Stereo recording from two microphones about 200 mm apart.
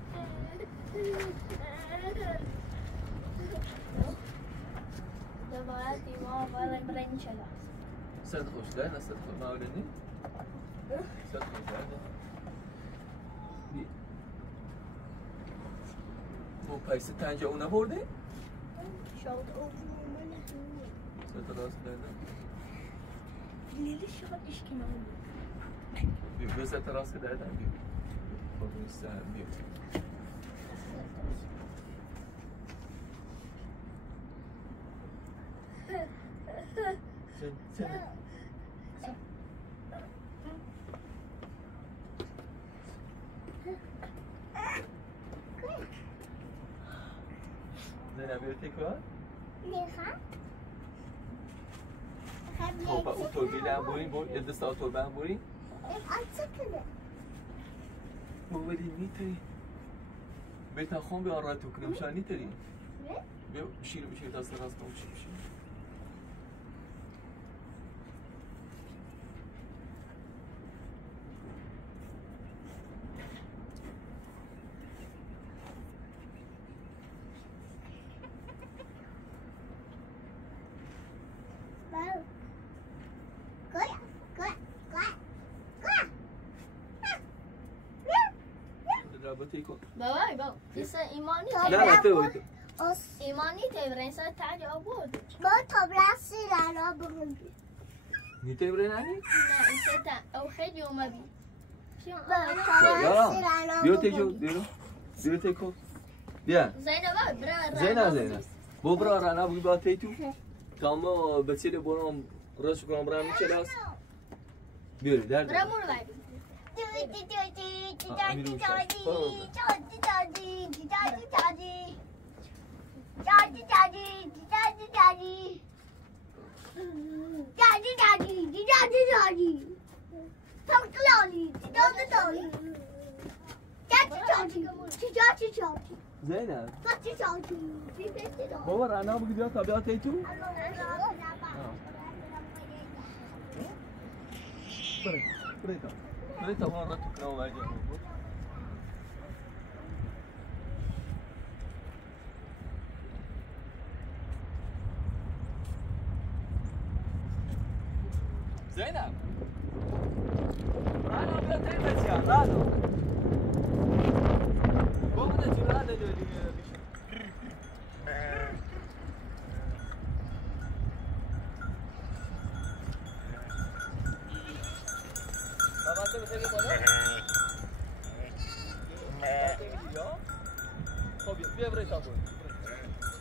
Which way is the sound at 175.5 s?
50° left (ahead or behind).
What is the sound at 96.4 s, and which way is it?
Speech, 20° left (ahead or behind).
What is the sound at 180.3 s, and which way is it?
Cowbell, 40° left (ahead or behind).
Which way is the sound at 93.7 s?
10° right (ahead or behind).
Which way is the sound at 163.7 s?
Centre (ahead or behind).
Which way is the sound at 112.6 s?
45° left (ahead or behind).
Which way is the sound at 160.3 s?
Centre (ahead or behind).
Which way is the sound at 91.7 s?
45° left (ahead or behind).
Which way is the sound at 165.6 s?
Centre (ahead or behind).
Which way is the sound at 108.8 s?
10° left (ahead or behind).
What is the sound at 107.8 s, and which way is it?
A woman's voice, 10° right (ahead or behind).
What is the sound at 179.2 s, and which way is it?
Sheep, 30° left (ahead or behind).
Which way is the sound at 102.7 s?
10° left (ahead or behind).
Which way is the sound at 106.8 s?
65° right (ahead or behind).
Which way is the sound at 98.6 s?
20° left (ahead or behind).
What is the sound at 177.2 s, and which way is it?
Sheep, 60° left (ahead or behind).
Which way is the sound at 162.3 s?
Centre (ahead or behind).